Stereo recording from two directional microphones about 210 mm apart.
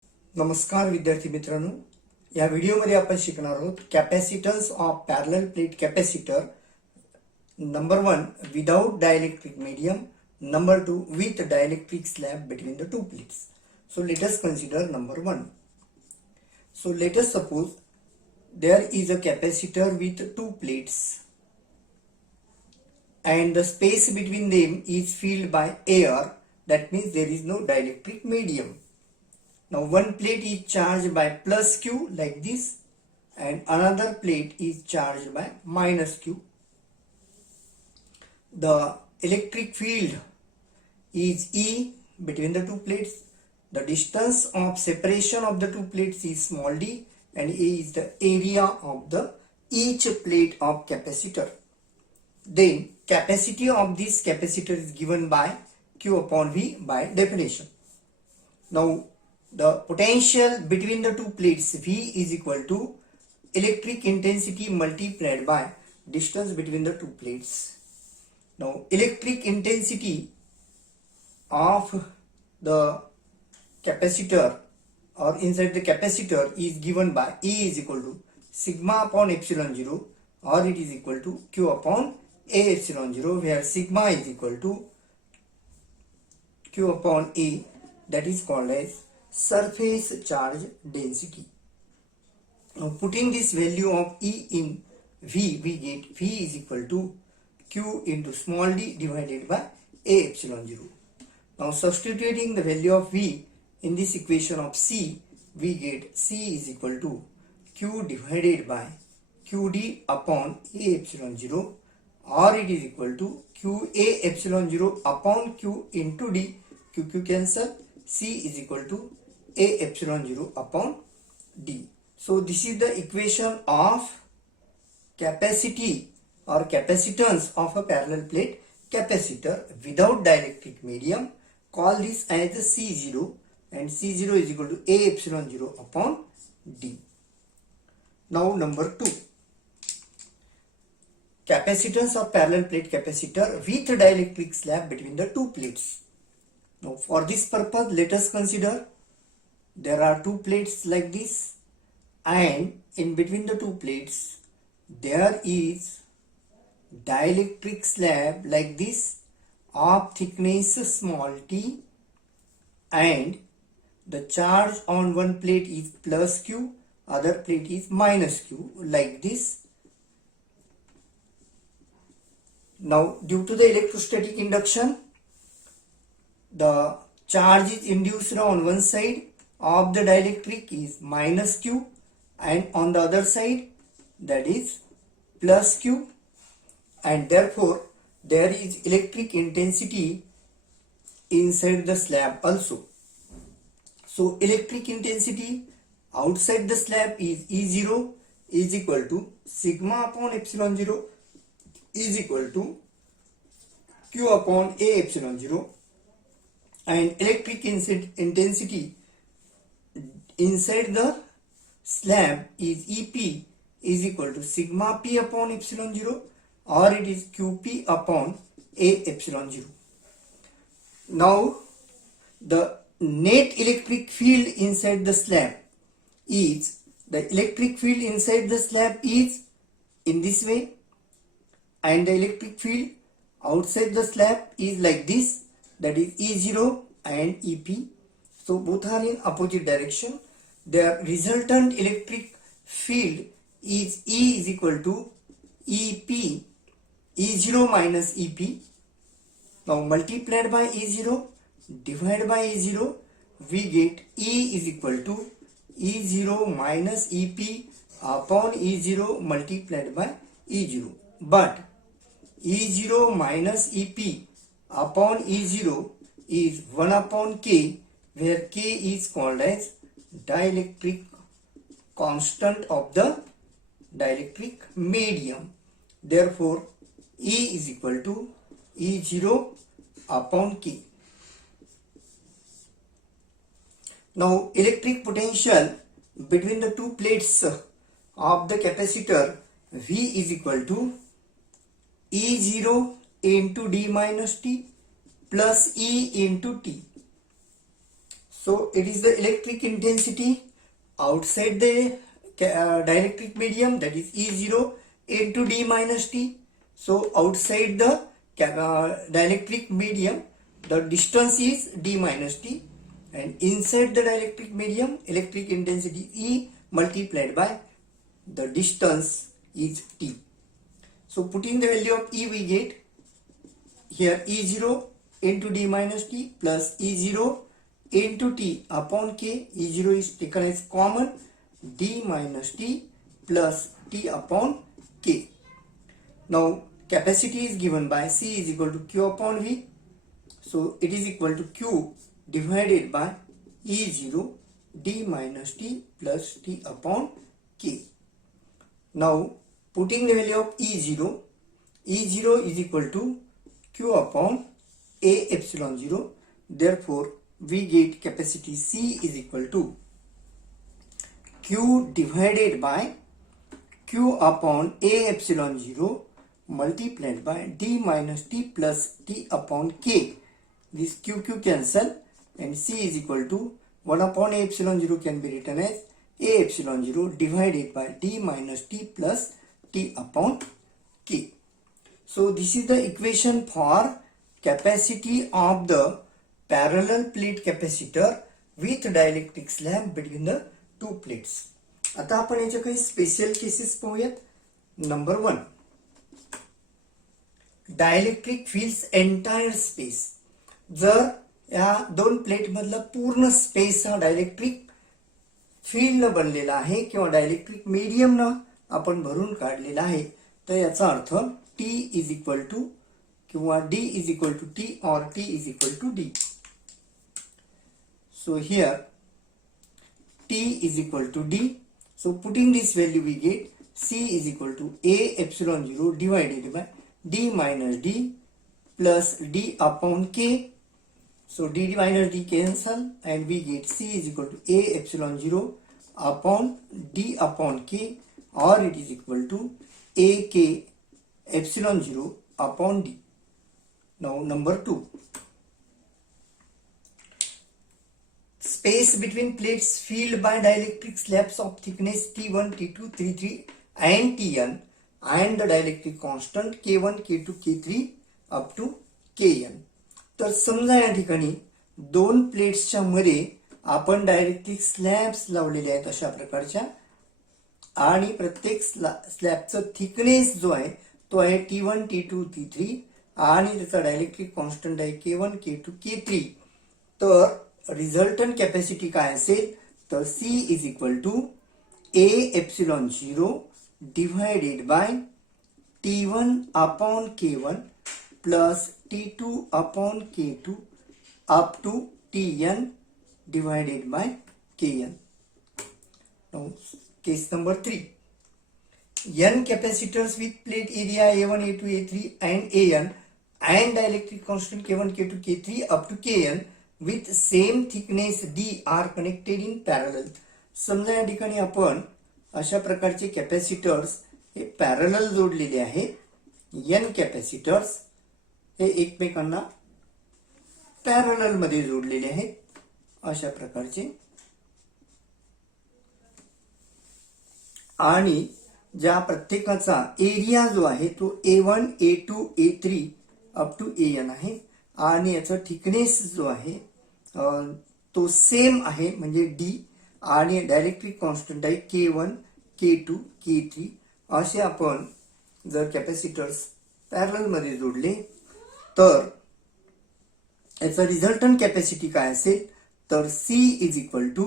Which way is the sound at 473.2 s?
25° left (ahead or behind).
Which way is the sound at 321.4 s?
25° left (ahead or behind).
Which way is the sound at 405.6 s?
25° left (ahead or behind).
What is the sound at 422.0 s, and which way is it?
Speech, 30° left (ahead or behind).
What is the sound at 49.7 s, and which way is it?
Speech, 15° left (ahead or behind).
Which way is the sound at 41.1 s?
30° left (ahead or behind).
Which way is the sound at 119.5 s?
30° left (ahead or behind).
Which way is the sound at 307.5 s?
30° left (ahead or behind).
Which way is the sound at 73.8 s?
30° left (ahead or behind).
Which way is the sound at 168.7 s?
30° left (ahead or behind).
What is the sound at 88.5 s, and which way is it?
Speech, 30° left (ahead or behind).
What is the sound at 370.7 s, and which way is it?
Speech, 25° left (ahead or behind).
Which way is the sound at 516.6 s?
25° left (ahead or behind).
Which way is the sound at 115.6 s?
30° left (ahead or behind).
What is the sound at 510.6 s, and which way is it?
Speech, 25° left (ahead or behind).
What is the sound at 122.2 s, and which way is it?
Speech, 30° left (ahead or behind).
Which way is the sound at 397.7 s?
30° left (ahead or behind).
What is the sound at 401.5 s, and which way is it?
Speech, 30° left (ahead or behind).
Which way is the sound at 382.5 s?
25° left (ahead or behind).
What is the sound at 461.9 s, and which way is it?
Speech, 25° left (ahead or behind).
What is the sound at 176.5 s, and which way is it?
Speech, 30° left (ahead or behind).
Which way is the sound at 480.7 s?
25° left (ahead or behind).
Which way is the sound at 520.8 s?
25° left (ahead or behind).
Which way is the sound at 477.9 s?
25° left (ahead or behind).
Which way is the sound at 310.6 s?
30° left (ahead or behind).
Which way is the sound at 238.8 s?
25° left (ahead or behind).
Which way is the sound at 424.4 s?
25° left (ahead or behind).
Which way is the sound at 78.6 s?
35° left (ahead or behind).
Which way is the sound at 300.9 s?
30° left (ahead or behind).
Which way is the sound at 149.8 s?
30° left (ahead or behind).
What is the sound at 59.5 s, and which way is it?
Speech, 35° left (ahead or behind).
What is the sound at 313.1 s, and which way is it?
Speech, 30° left (ahead or behind).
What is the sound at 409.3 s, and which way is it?
Speech, 25° left (ahead or behind).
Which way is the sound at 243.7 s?
25° left (ahead or behind).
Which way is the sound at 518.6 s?
20° left (ahead or behind).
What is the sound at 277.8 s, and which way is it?
Speech, 25° left (ahead or behind).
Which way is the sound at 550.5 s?
15° left (ahead or behind).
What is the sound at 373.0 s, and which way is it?
Speech, 25° left (ahead or behind).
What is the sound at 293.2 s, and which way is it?
Speech, 25° left (ahead or behind).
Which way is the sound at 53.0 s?
30° left (ahead or behind).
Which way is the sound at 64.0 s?
30° left (ahead or behind).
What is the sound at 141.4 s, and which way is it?
Speech, 30° left (ahead or behind).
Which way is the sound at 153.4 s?
30° left (ahead or behind).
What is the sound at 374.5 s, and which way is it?
Speech, 25° left (ahead or behind).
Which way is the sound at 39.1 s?
30° left (ahead or behind).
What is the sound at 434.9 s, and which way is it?
Speech, 25° left (ahead or behind).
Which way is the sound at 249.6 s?
25° left (ahead or behind).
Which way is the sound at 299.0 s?
25° left (ahead or behind).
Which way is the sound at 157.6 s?
30° left (ahead or behind).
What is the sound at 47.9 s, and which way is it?
Speech, 25° left (ahead or behind).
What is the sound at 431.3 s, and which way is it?
Speech, 25° left (ahead or behind).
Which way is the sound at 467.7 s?
25° left (ahead or behind).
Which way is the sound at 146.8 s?
30° left (ahead or behind).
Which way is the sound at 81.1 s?
30° left (ahead or behind).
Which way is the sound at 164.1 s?
30° left (ahead or behind).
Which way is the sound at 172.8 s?
25° left (ahead or behind).